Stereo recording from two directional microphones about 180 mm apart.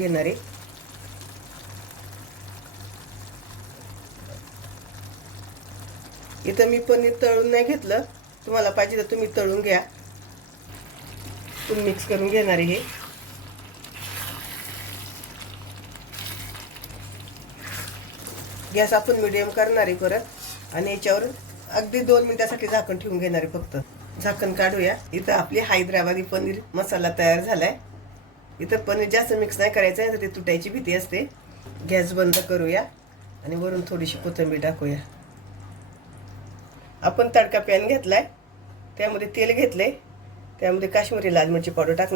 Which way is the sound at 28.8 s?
65° right (ahead or behind).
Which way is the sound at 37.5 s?
55° right (ahead or behind).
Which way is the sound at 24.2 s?
60° right (ahead or behind).